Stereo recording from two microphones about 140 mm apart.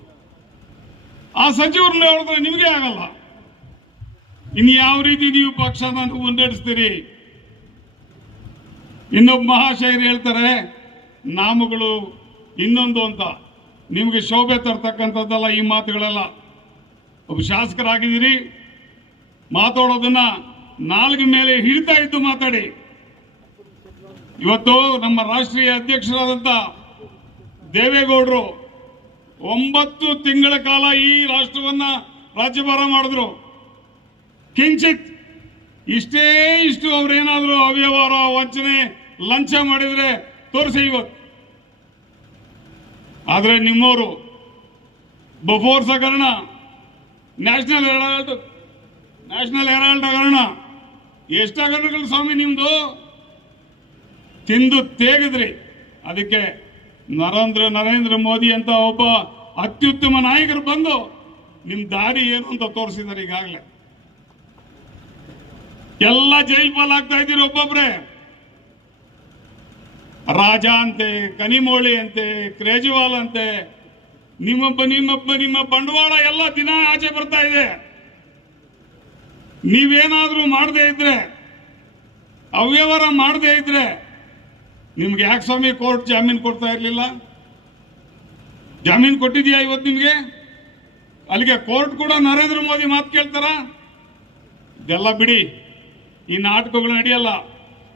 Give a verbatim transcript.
ಆ ಸಚಿವರನ್ನ ಹೇಳಿದ್ರೆ ನಿಮಗೆ ಆಗಲ್ಲ. ಇನ್ನು ಯಾವ ರೀತಿ ನೀವು ಪಕ್ಷನ ಮುನ್ನಡೆಸ್ತೀರಿ? ಇನ್ನೊಬ್ಬ ಮಹಾಶಯರು ಹೇಳ್ತಾರೆ ನಾಮಗಳು ಇನ್ನೊಂದು ಅಂತ. ನಿಮಗೆ ಶೋಭೆ ತರ್ತಕ್ಕಂಥದ್ದಲ್ಲ ಈ ಮಾತುಗಳೆಲ್ಲ. ಒಬ್ಬ ಶಾಸಕರಾಗಿದ್ದೀರಿ, ಮಾತಾಡೋದನ್ನ ನಾಲ್ಕು ಮೇಲೆ ಹಿಡಿತಾ ಇದ್ದು ಮಾತಾಡಿ. ಇವತ್ತು ನಮ್ಮ ರಾಷ್ಟ್ರೀಯ ಅಧ್ಯಕ್ಷರಾದಂಥ ದೇವೇಗೌಡರು ಒಂಬತ್ತು ತಿಂಗಳ ಕಾಲ ಈ ರಾಷ್ಟ್ರವನ್ನ ರಾಜ್ಯಭಾರ ಮಾಡಿದ್ರು. ಕಿಂಚಿತ್ ಇಷ್ಟೇ ಇಷ್ಟು ಅವ್ರೇನಾದ್ರು ಅವ್ಯವಹಾರ, ವಂಚನೆ, ಲಂಚ ಮಾಡಿದ್ರೆ ತೋರಿಸಿ ಇವತ್ತು. ಆದರೆ ನಿಮ್ಮವರು ಬಫೋರ್ಸ್ ಹಗರಣ, ನ್ಯಾಷನಲ್ ಹೆರಾಲ್ಡ್ ನ್ಯಾಷನಲ್ ಹೆರಾಲ್ಡ್ ಹಗರಣ, ಎಷ್ಟು ಹಗರಣಗಳು ಸ್ವಾಮಿ ನಿಮ್ದು? ತಿಂದು ತೇಗಿದ್ರಿ. ಅದಕ್ಕೆ ನರೇಂದ್ರ ನರೇಂದ್ರ ಮೋದಿ ಅಂತ ಒಬ್ಬ ಅತ್ಯುತ್ತಮ ನಾಯಕರು ಬಂದು ನಿಮ್ ದಾರಿ ಏನು ಅಂತ ತೋರಿಸಿದ್ದಾರೆ. ಈಗಾಗಲೇ ಎಲ್ಲ ಜೈಲ್ ಪಾಲಾಗ್ತಾ ಇದ್ದೀರಿ ಒಬ್ಬೊಬ್ರೆ. ರಾಜ ಅಂತೆ, ಕನಿಮೋಳಿ ಅಂತೆ, ಕೇಜ್ರಿವಾಲ್ ಅಂತೆ, ನಿಮ್ಮೊಬ್ಬ ನಿಮ್ಮೊಬ್ಬ ನಿಮ್ಮ ಬಂಡವಾಳ ಎಲ್ಲ ದಿನ ಆಚೆ ಬರ್ತಾ ಇದೆ. ನೀವೇನಾದ್ರೂ ಮಾಡದೇ ಇದ್ರೆ, ಅವ್ಯವಹಾರ ಮಾಡದೇ ಇದ್ರೆ ನಿಮ್ಗೆ ಯಾಕೆ ಸ್ವಾಮಿ ಕೋರ್ಟ್ ಜಾಮೀನು ಕೊಡ್ತಾ ಇರಲಿಲ್ಲ? ಜಾಮೀನು ಕೊಟ್ಟಿದ್ಯಾ ಇವತ್ತು ನಿಮ್ಗೆ? ಅಲ್ಲಿಗೆ ಕೋರ್ಟ್ ಕೂಡ ನರೇಂದ್ರ ಮೋದಿ ಮಾತು ಕೇಳ್ತಾರ? ಇದೆಲ್ಲ ಬಿಡಿ, ಈ ನಾಟಕಗಳು ನಡೆಯಲ್ಲ.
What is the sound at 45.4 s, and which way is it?
A man's voice, 45° left (ahead or behind).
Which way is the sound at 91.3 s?
45° left (ahead or behind).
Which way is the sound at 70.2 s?
45° left (ahead or behind).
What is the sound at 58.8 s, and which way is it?
A man's voice, 45° left (ahead or behind).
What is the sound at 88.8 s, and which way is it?
A man's voice, 40° left (ahead or behind).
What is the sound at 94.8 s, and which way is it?
A man's voice, 45° left (ahead or behind).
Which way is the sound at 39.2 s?
40° left (ahead or behind).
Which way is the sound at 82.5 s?
45° left (ahead or behind).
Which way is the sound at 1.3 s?
40° left (ahead or behind).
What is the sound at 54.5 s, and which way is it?
A man's voice, 40° left (ahead or behind).